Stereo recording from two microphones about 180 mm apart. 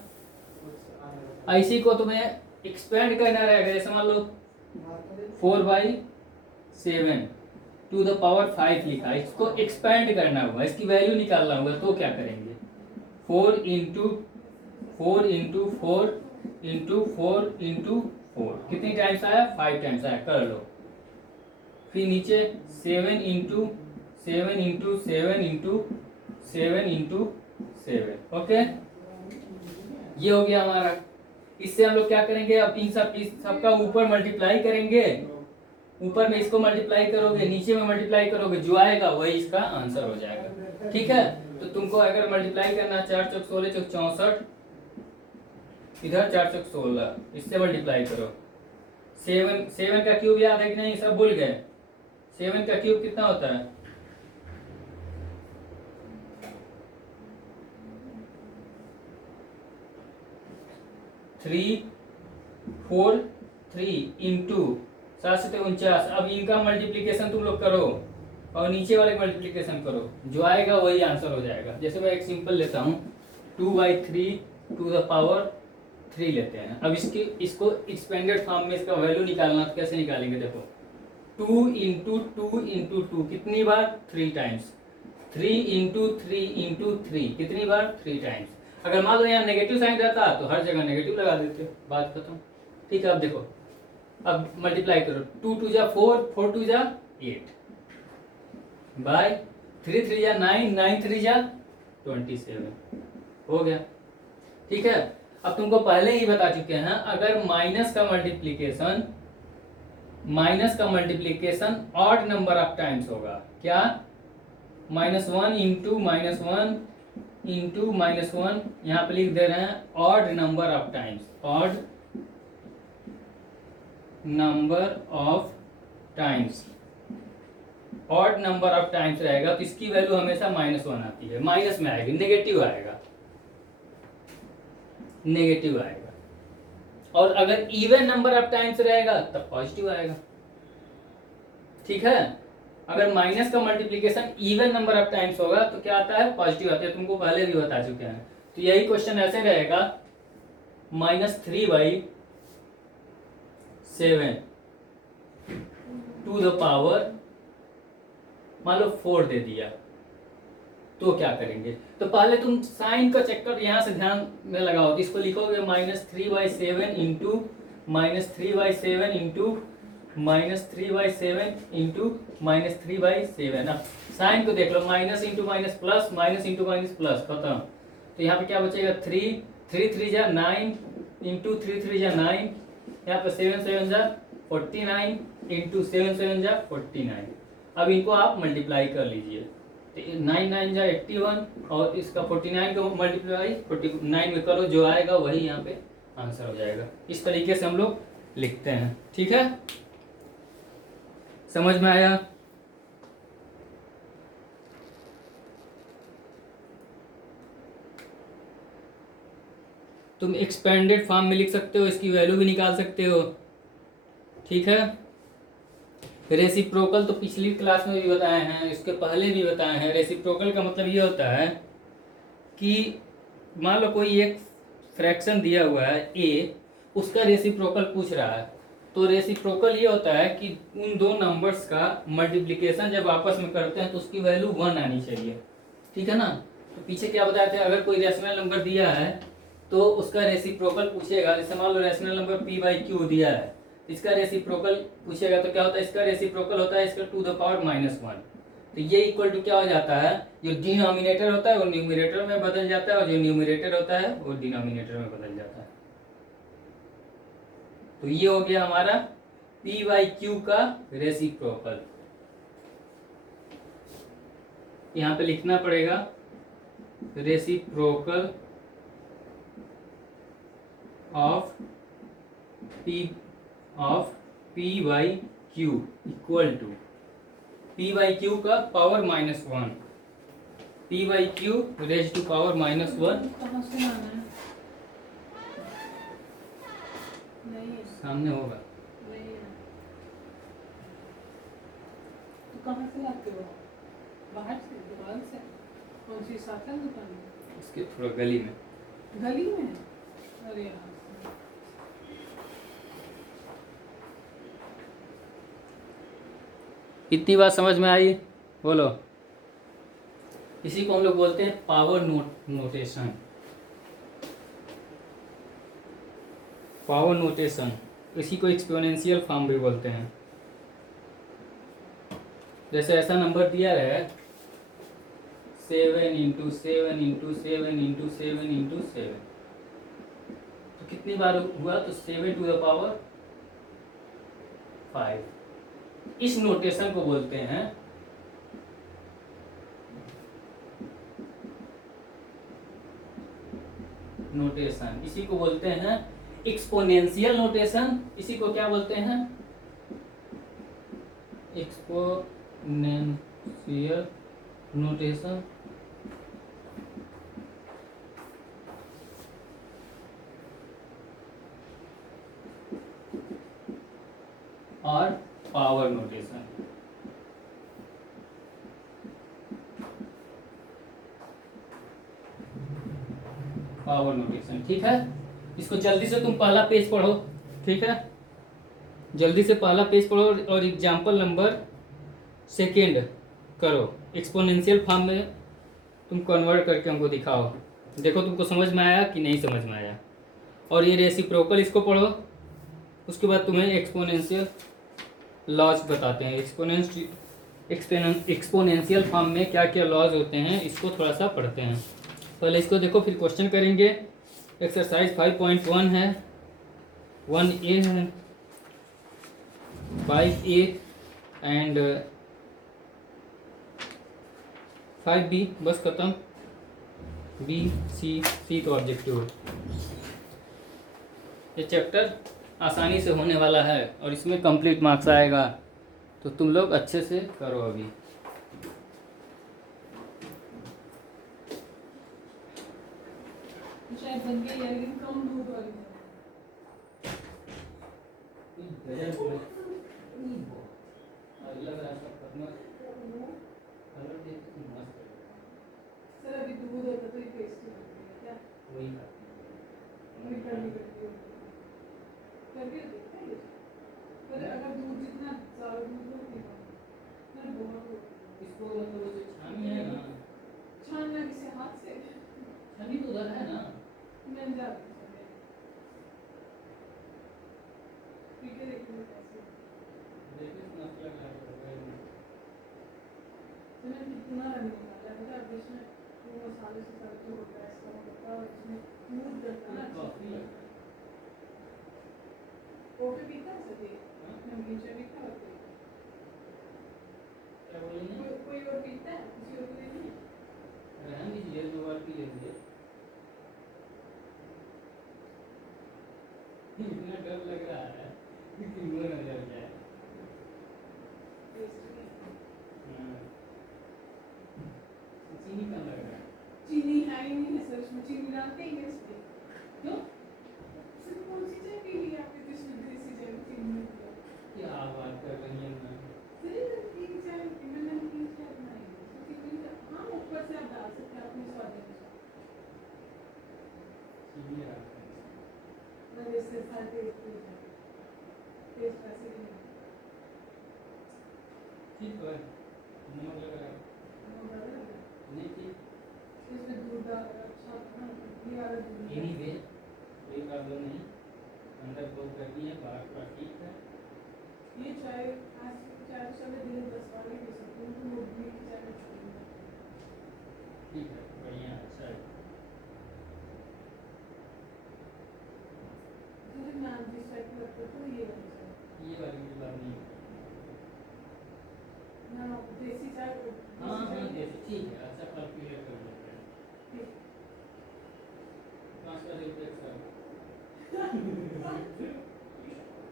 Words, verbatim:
इसी को तुम्हें एक्सपेंड करना रहेगा, जैसे मान लो four by seven to the power five लिखा, इसको एक्सपेंड करना होगा, इसकी वैल्यू निकालना होगा, तो क्या करेंगे four into four into four into four into four, कितनी टाइम्स आया फाइव टाइम्स आया, कर लो। फिर नीचे seven into seven into seven into seven into seven, okay ये हो गया हमारा। इससे हम लोग क्या करेंगे, अब इन सब इस सबका ऊपर मल्टीप्लाई करेंगे, ऊपर में इसको मल्टीप्लाई करोगे, नीचे में मल्टीप्लाई करोगे, जो आएगा वही इसका आंसर हो जाएगा, ठीक है। तो तुमको अगर मल्टीप्लाई करना, चार चौक सोलह चौक चौसठ, इधर चार चौक सोलह, इससे मल्टीप्लाई करो। सेवन सेवन का क्यूब याद है कि नहीं, सब भूल गए? सेवन का क्यूब कितना होता है, थ्री फोर थ्री इंटू सात सौ उनचास। अब इनका मल्टीप्लीकेशन तुम लोग करो और नीचे वाले मल्टीप्लीकेशन करो, जो आएगा वही आंसर हो जाएगा। जैसे मैं एक सिंपल लेता हूँ, two by three to the power three लेते हैं। अब इसकी इसको एक्सपेंडेड फॉर्म में इसका वैल्यू निकालना, तो कैसे निकालेंगे, देखो two into two into two, कितनी बार three times, three into three into three, कितनी बार थ्री टाइम्स। अगर मान लो यहाँ नेगेटिव साइन रहता तो हर जगह नेगेटिव लगा देते, बात खत्म, ठीक है। अब देखो, अब मल्टीप्लाई करो, टू टू जा फोर, फोर टू जा एट, बाय थ्री थ्री जा नाइन, नाइन थ्री जा ट्वेंटी सेवन, हो गया, ठीक है। अब तुमको पहले ही बता चुके हैं, अगर माइनस का मल्टीप्लीकेशन माइनस का multiplication odd number of times होगा, क्या, minus one into minus one into minus one, यहाँ पे लिख दे रहे हैं odd number of times, odd number of times, odd number of times रहेगा तो इसकी वैल्यू हमेशा माइनस वन आती है, माइनस में आएगी, नेगेटिव आएगा, नेगेटिव आएगा। और अगर इवन नंबर ऑफ टाइम्स रहेगा तब पॉजिटिव आएगा, ठीक है। अगर माइनस का multiplication even number of times होगा तो क्या आता है, पॉजिटिव आता है, तुमको पहले भी बता चुके हैं। तो यही क्वेश्चन ऐसे रहेगा, minus three by seven to the power मान लो फोर दे दिया, तो क्या करेंगे। तो पहले तुम साइन का चक्कर यहाँ से ध्यान में लगाओ, तो इसको लिखोगे minus three by seven into minus three by seven into minus three by seven into minus three by seven. अब साइन को देख लो, minus into minus plus, minus into minus plus, खत्म। तो यहाँ पे क्या बचेगा, थ्री थ्री थ्री जा नाइन इंटू थ्री थ्री जा नाइन, यहाँ पे सेवन सेवन जा forty nine into seven seven जा फोर्टी नाइन। अब इनको आप मल्टीप्लाई कर लीजिए, तो नाइन नाइन जा एट्टी वन और इसका फोर्टी नाइन को मल्टीप्लाई फोर्टी नाइन में करो, जो आएगा वही यहाँ पे आंसर हो जाएगा। इस तरीके से हम लोग लिखते हैं, ठीक है, समझ में आया। तुम एक्सपेंडेड फॉर्म में लिख सकते हो, इसकी वैल्यू भी निकाल सकते हो, ठीक है। रेसिप्रोकल तो पिछली क्लास में भी बताए हैं, इसके पहले भी बताए हैं। रेसिप्रोकल का मतलब ये होता है कि मान लो कोई एक फ्रैक्शन दिया हुआ है ए, उसका रेसिप्रोकल पूछ रहा है, तो रेसिप्रोकल ये होता है कि उन दो नंबर्स का मल्टीप्लिकेशन जब आपस में करते हैं तो उसकी वैल्यू वन आनी चाहिए, ठीक है ना। तो पीछे क्या बताए थे, अगर कोई रेशनल नंबर दिया है तो उसका रेसिप्रोकल पूछेगा। जैसे मान लो rational number P by Q दिया है, इसका रेसिप्रोकल पूछेगा, तो क्या होता है, इसका रेसिप्रोकल होता है इसका to the power minus one. तो ये इक्वल टू क्या हो जाता है, जो डिनोमिनेटर होता है वो न्यूमरेटर में बदल जाता है और जो न्यूमरेटर होता है वो डिनोमिनेटर में बदल जाता है। तो ये हो गया हमारा पी बाई क्यू का रेसिप्रोकल। यहाँ पे लिखना पड़ेगा reciprocal of P of P by Q equal to P by Q का power minus one, P by Q raise to power minus one. सामने होगा, तो कहाँ से लाते हो, बाहर से, दुकान से। कौन सी साथन दुकान है? इसके थोड़ा गली में। गली में? अरे यार इतनी बात समझ में आई? बोलो। इसी को हम लोग बोलते हैं power note notation. Power notation, इसी को एक्सपोनेंशियल फॉर्म भी बोलते हैं। जैसे ऐसा नंबर दिया है seven into seven into seven into seven into seven, तो कितनी बार हुआ? तो seven to the power five. इस नोटेशन को बोलते हैं नोटेशन। इसी को बोलते हैं एक्सपोनेंशियल नोटेशन। इसी को क्या बोलते हैं? Exponential notation. और पावर नोटेशन। पावर नोटेशन, ठीक है। इसको जल्दी से तुम पहला पेज पढ़ो, ठीक है। जल्दी से पहला पेज पढ़ो और एग्जाम्पल नंबर सेकेंड करो। एक्सपोनेंशियल फॉर्म में तुम कन्वर्ट करके हमको दिखाओ। देखो तुमको समझ में आया कि नहीं समझ में आया। और ये रेसिप्रोकल इसको पढ़ो। उसके बाद तुम्हें एक्सपोनेंशियल लॉज बताते हैं। एक्सपोनेंशियल एक्सपोनेंशियल फॉर्म में क्या क्या लॉज होते हैं इसको थोड़ा सा पढ़ते हैं। पहले इसको देखो, फिर क्वेश्चन करेंगे। एक्सरसाइज फाइव पॉइंट वन है, वन ए है, five A and five B, बस खत्म। बी सी सी तो ऑब्जेक्टिव है। ये चैप्टर आसानी से होने वाला है और इसमें कंप्लीट मार्क्स आएगा, तो तुम लोग अच्छे से करो। अभी अगर दूध जितना सारा दूध ना बहुत इसको मतलब जो छानी है ना, छानना किसी हाथ से? छानी तो उधर है ना, मिल जाती है। ठीक है, देखो कैसे देखिए मसला क्या है। मैंने कितना निकाला है अब इसमें वो मसाले से करके होता है इसका मतलब इसमें दूध डलता है। कॉफी कॉफी पीता है सभी? नमकीन चाय पीता है? क्या बोलेंगे? कोई कोई और पीता है? किसी और को नहीं? रहने दीजिए, दो बार पी लीजिए। इतना डर लग रहा है कि मुंह न जल जाए। चीनी कम लग रहा है। चीनी है ही नहीं है सर, इसमें चीनी डालते ही नहीं इसमें। क्यों? सिर्फ कौन सी चाय पी ली आपने? किसने देसी चाय पी ली? क्या बात कर रही हैं मैम? सिर्फ तीन चाय पी, मैंने तीन चाय बनाई है। चीनी हाँ ऊपर से आप डाल सकते हैं अपने स्वाद अनुसार। चीनी डालते हैं ना, जैसे सारे टेस्ट हो जाए। टेस्ट ऐसे ही नहीं ठीक है। नमक लग रहा है? नमक लग रहा है नहीं ठीक। इसमें दूध डाल अच्छा ना, ये वाला दूध एनीवे कोई प्रॉब्लम नहीं। अंदर बहुत गर्मी है, बाहर थोड़ा ठीक है। ये चाय आज चाय तो चले दिन दस बार ही पी सकते हैं, तो वो भी चाय में छोड़ूंगा। ठीक है, बढ़िया, अच्छा है। मुझे नाम जिस टाइप का लगता है तो ये वाली चाय, ये वाली की बात नहीं ना, देसी चाय। हाँ हाँ देसी, ठीक है। अच्छा कल क्लियर कर लेते हैं। ठीक, पाँच का रेट सर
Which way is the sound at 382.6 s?
35° left (ahead or behind).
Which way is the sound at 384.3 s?
30° left (ahead or behind).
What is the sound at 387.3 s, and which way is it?
Speech, 25° left (ahead or behind).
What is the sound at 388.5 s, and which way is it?
Speech, 40° left (ahead or behind).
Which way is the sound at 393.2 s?
35° left (ahead or behind).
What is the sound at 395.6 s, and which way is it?
Speech, 25° left (ahead or behind).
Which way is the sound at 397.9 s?
10° left (ahead or behind).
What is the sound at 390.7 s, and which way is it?
Speech, 35° left (ahead or behind).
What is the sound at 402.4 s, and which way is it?
Speech, 30° left (ahead or behind).